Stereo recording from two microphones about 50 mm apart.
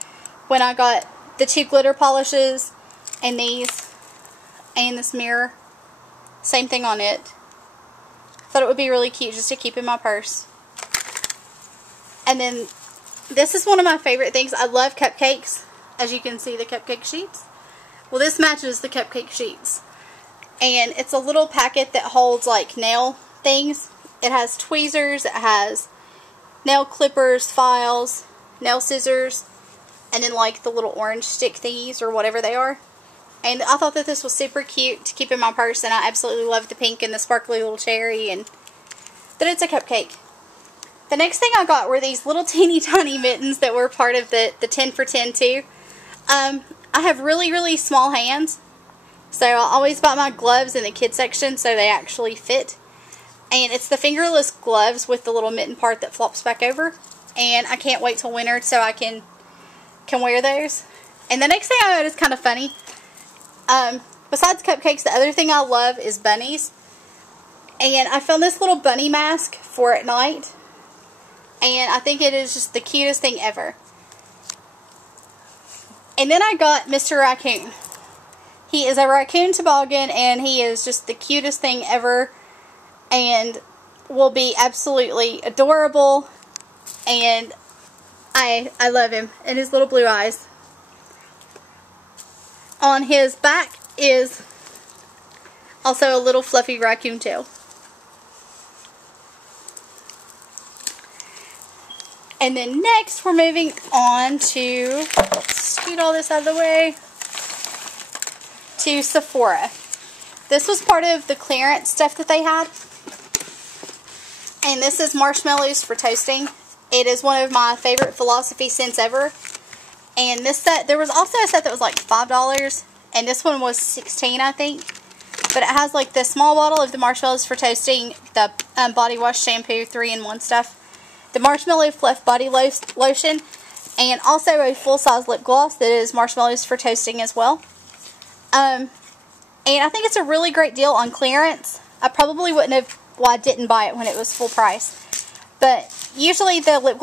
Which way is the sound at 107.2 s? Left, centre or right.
Left.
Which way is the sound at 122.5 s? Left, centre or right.
Centre.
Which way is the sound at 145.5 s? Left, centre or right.
Centre.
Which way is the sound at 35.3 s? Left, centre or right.
Centre.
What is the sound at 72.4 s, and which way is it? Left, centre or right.
A woman's voice, centre.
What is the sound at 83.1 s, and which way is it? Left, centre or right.
A woman's voice, right.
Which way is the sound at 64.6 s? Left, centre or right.
Right.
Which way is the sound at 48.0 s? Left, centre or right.
Centre.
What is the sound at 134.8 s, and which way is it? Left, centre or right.
Speech, left.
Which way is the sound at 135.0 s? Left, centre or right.
Centre.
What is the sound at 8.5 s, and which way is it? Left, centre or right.
Speech, right.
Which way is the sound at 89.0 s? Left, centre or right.
Right.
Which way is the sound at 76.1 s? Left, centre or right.
Centre.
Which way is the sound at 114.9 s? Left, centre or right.
Right.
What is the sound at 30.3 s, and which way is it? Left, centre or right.
Speech, right.